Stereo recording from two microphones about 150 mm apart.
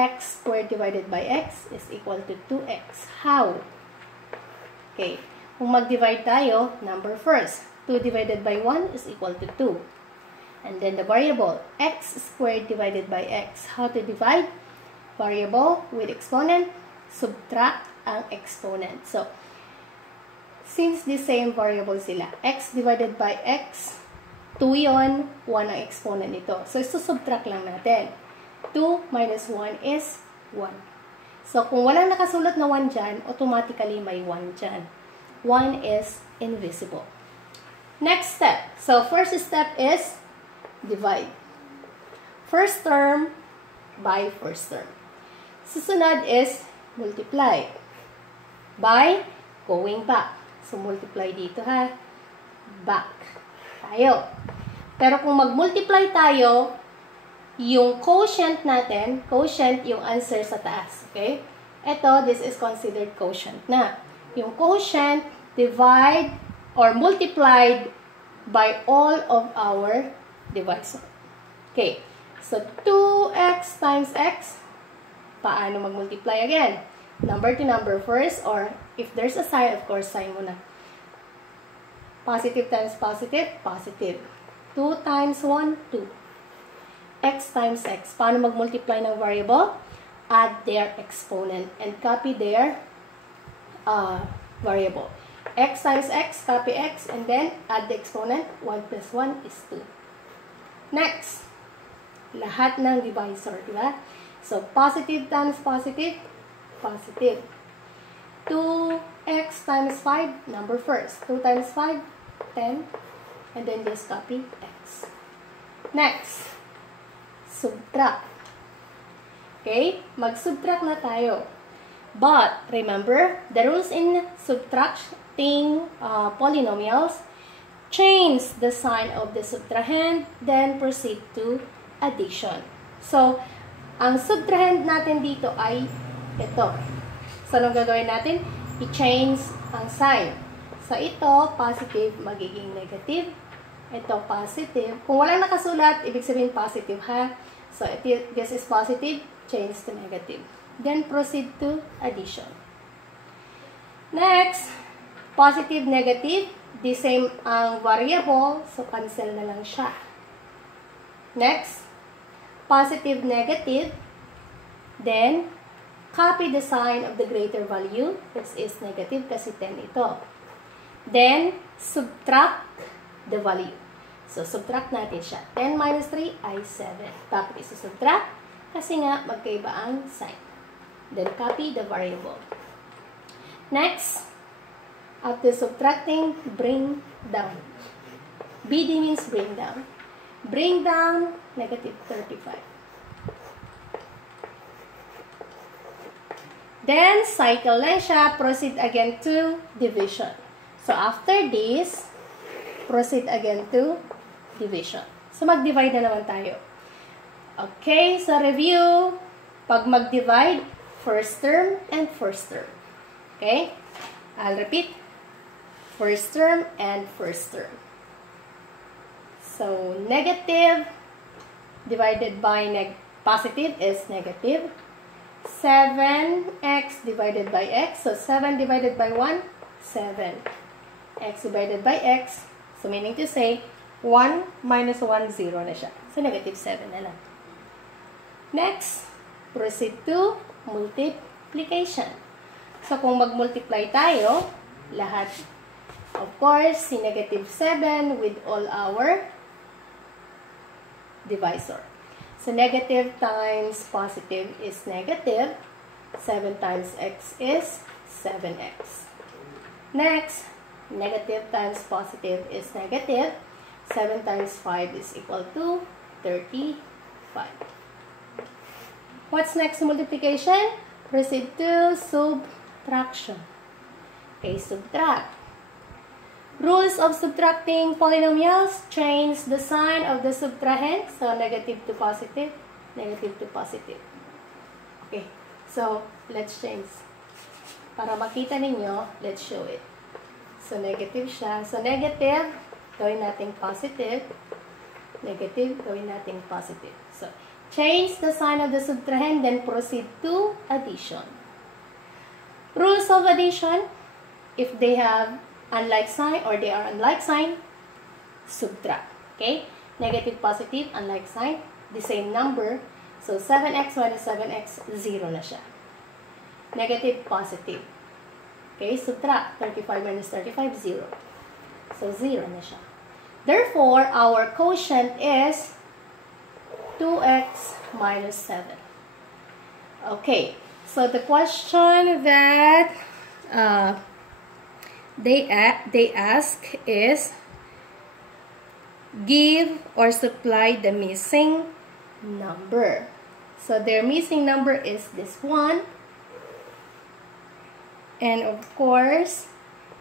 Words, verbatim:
x squared divided by x is equal to two x. How? Okay. Kung mag-divide tayo, number first. two divided by one is equal to two. And then the variable, x squared divided by x. How to divide? Variable with exponent, subtract ang exponent. So, since the same variable sila, x divided by x, two yon, one ang exponent nito. So, isusubtract lang natin. two minus one is one. So, kung walang nakasulat na one dyan, automatically may one dyan. one is invisible. Next step. So, first step is divide. First term by first term. Susunod is multiply by going back. So, multiply dito ha. Back tayo. Pero kung mag-multiply tayo, yung quotient natin, quotient yung answer sa taas. Okay? Ito, this is considered quotient na. Yung quotient divide or multiplied by all of our divisor. Okay. So, two x times x. Paano mag-multiply again? Number to number first, or if there's a sign, of course, sign mo na. Positive times positive, positive. two times one, two. X times x. Paano mag-multiply ng variable? Add their exponent and copy their uh, variable. X times x, copy x, and then add the exponent. one plus one is two. Next, lahat ng divisor, diba? So, positive times positive, positive. two x times five, number first. two times five, ten. And then just copy x. Next, subtract. Okay? Mag-subtract na tayo. But, remember, the rules in subtracting uh, polynomials, change the sign of the subtrahend, then proceed to addition. So, ang subtrahend natin dito ay ito. So, anong gagawin natin? I-change ang sign. So, ito, positive, magiging negative. Ito, positive. Kung walang nakasulat, ibig sabihin positive, ha? So, it, this is positive, change to negative. Then, proceed to addition. Next, positive, negative, the same ang variable, so cancel na lang siya. Next, positive, negative, then, copy the sign of the greater value, this is negative kasi ten ito. Then, subtract the value. So, subtract natin siya. ten minus three ay seven. Bakit isusubtract? Kasi nga, magkaiba ang sign. Then, copy the variable. Next, After subtracting, bring down. B D means bring down. Bring down negative thirty-five. Then cycle Lensha, proceed again to division. So after this, proceed again to division. So mag-divide na naman tayo. Okay, so review. Pag mag-divide, first term and first term. Okay? I'll repeat. First term and first term. So negative divided by neg positive is negative. seven x divided by x. So seven divided by one, seven. X divided by x. So meaning to say, one minus one, zero na siya. So negative seven na lang. Next, proceed to multiplication. So kung mag-multiply tayo, lahat, of course, si negative seven with all our divisor. So negative times positive is negative. seven times x is seven x. Next, negative times positive is negative. seven times five is equal to thirty-five. What's next to multiplication? Proceed to subtraction. Okay, subtract. Rules of subtracting polynomials, change the sign of the subtrahend. So, negative to positive, negative to positive. Okay, so, let's change. Para makita ninyo, let's show it. So, negative siya. So, negative, gawin natin positive. Negative, gawin natin positive. So, change the sign of the subtrahend, then proceed to addition. Rules of addition, if they have unlike sign or they are unlike sign, subtract. Okay? Negative, positive, unlike sign, the same number. So, seven x minus seven x, zero na siya. Negative, positive. Okay? Subtract. thirty-five minus thirty-five, zero. So, zero na siya. Therefore, our quotient is two x minus seven. Okay. So, the question that uh, They, they ask is, give or supply the missing number. So, their missing number is this one. And of course,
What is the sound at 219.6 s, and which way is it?
A woman's voice, 45° right (ahead or behind).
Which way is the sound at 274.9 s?
40° right (ahead or behind).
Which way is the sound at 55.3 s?
35° right (ahead or behind).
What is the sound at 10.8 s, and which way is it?
Speech, 55° right (ahead or behind).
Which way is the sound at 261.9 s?
45° right (ahead or behind).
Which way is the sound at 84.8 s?
40° right (ahead or behind).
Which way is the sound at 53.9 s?
35° right (ahead or behind).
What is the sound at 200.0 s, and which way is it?
A woman's voice, 25° right (ahead or behind).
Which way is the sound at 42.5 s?
30° right (ahead or behind).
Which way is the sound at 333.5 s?
75° right (ahead or behind).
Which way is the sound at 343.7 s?
65° right (ahead or behind).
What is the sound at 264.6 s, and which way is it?
A woman's voice, 35° right (ahead or behind).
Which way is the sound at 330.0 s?
45° right (ahead or behind).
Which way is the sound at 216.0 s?
55° right (ahead or behind).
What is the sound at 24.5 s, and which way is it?
A woman's voice, 45° right (ahead or behind).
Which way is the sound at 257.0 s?
40° right (ahead or behind).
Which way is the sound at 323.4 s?
40° right (ahead or behind).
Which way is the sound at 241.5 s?
45° right (ahead or behind).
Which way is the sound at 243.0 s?
45° right (ahead or behind).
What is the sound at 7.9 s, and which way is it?
Speech, 45° right (ahead or behind).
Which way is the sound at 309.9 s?
40° right (ahead or behind).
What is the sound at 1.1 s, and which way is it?
Speech, 50° right (ahead or behind).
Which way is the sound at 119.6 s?
35° right (ahead or behind).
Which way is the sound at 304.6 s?
50° right (ahead or behind).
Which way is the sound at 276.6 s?
45° right (ahead or behind).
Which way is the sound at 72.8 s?
35° right (ahead or behind).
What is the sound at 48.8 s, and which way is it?
A woman's voice, 40° right (ahead or behind).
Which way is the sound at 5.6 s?
50° right (ahead or behind).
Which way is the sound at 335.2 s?
80° right.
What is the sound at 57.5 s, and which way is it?
A woman's voice, 40° right (ahead or behind).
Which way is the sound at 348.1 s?
65° right (ahead or behind).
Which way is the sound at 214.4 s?
55° right (ahead or behind).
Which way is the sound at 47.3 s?
30° right (ahead or behind).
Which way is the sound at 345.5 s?
50° right (ahead or behind).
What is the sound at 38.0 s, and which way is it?
A woman's voice, 40° right (ahead or behind).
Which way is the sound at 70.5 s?
45° right (ahead or behind).